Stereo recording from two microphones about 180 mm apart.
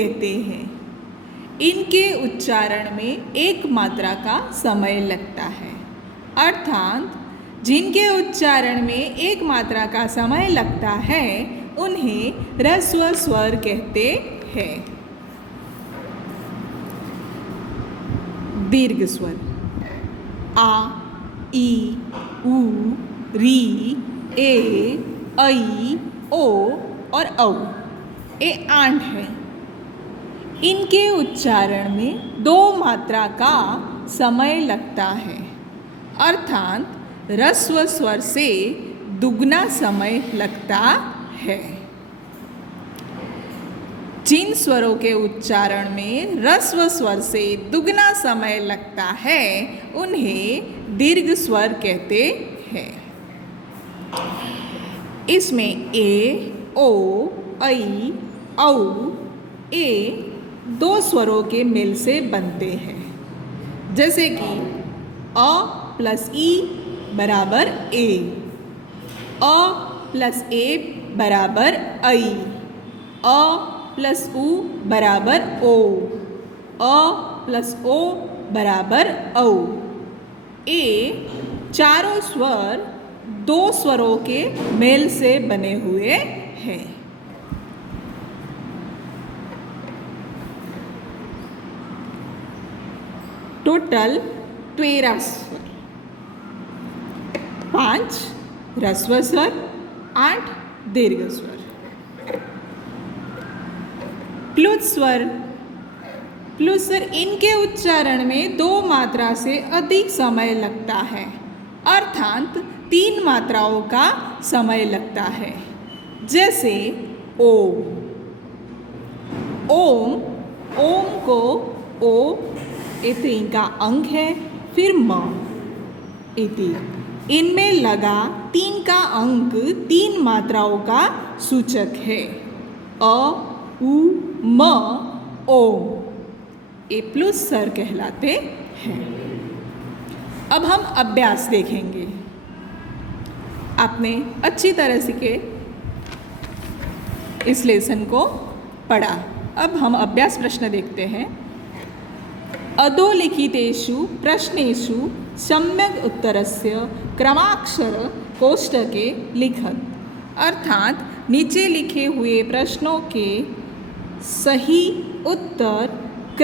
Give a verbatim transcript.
कहते हैं। इनके उच्चारण में एक मात्रा का समय लगता है, अर्थात जिनके उच्चारण में एक मात्रा का समय लगता है उन्हें ह्रस्व स्वर कहते हैं। दीर्घ स्वर आ, ई, उ, री, ए, ऐ, ओ और औ ये आठ हैं। इनके उच्चारण में दो मात्रा का समय लगता है, अर्थात ह्रस्व स्वर से दुगना समय लगता है। जिन स्वरों के उच्चारण में ह्रस्व स्वर से दुगना समय लगता है उन्हें दीर्घ स्वर कहते हैं। इसमें ए, ओ, ऐ, औ, ए दो स्वरों के मेल से बनते हैं, जैसे कि अ प्लस ई बराबर ए, अ प्लस ए बराबर ऐ, अ प्लस उ बराबर ओ, अ प्लस ओ बराबर औ। ए चारों स्वर दो स्वरों के मेल से बने हुए हैं। टोटल तेरह स्वर, पाँच ह्रस्व स्वर, आठ दीर्घ स्वर। प्लुत स्वर प्लुत स्वर इनके उच्चारण में दो मात्रा से अधिक समय लगता है, अर्थात तीन मात्राओं का समय लगता है, जैसे ओम। ओम ओम को ओ इति का अंक है, फिर म इति, इनमें लगा तीन का अंक तीन मात्राओं का सूचक है। अ, उ, म, ओम ये प्लुत स्वर कहलाते हैं। अब हम अभ्यास देखेंगे। आपने अच्छी तरह से के इस लेसन को पढ़ा। अब हम अभ्यास प्रश्न देखते हैं। अधोलिखितेषु प्रश्नेषु सम्यक् उत्तरस्य क्रमाक्षर कोष्टके लिखत, अर्थात नीचे लिखे हुए प्रश्नों के सही उत्तर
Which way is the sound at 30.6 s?
35° right (ahead or behind).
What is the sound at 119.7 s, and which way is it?
A woman's voice, 35° right (ahead or behind).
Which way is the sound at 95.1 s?
40° right (ahead or behind).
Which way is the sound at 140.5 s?
40° right (ahead or behind).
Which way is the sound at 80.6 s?
40° right (ahead or behind).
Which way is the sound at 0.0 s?
40° right (ahead or behind).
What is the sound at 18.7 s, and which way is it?
A woman's voice, 45° right (ahead or behind).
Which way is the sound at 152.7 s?
35° right (ahead or behind).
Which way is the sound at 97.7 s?
40° right (ahead or behind).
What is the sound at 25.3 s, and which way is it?
A woman's voice, 40° right (ahead or behind).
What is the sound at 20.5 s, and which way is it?
A woman's voice, 40° right (ahead or behind).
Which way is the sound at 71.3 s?
40° right (ahead or behind).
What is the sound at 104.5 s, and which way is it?
A woman's voice, 40° right (ahead or behind).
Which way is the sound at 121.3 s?
35° right (ahead or behind).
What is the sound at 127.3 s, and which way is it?
A woman's voice, 35° right (ahead or behind).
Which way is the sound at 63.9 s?
40° right (ahead or behind).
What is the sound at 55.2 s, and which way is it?
A woman's voice, 35° right (ahead or behind).